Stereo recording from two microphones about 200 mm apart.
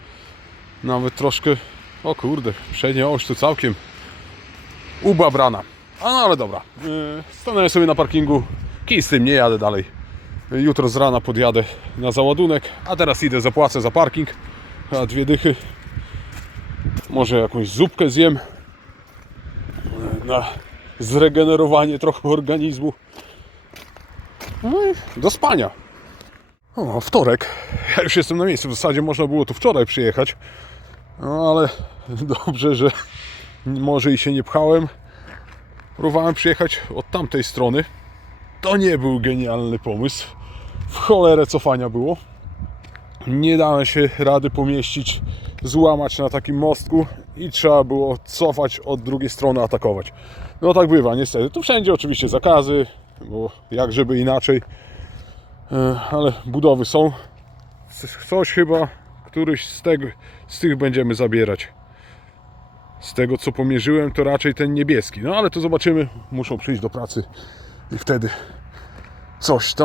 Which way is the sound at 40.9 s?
30° right (ahead or behind).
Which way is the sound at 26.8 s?
15° right (ahead or behind).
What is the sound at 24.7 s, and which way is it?
Speech, 20° right (ahead or behind).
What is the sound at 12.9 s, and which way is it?
Speech, 15° right (ahead or behind).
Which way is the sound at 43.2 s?
20° right (ahead or behind).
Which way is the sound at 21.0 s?
30° right (ahead or behind).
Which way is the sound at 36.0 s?
20° right (ahead or behind).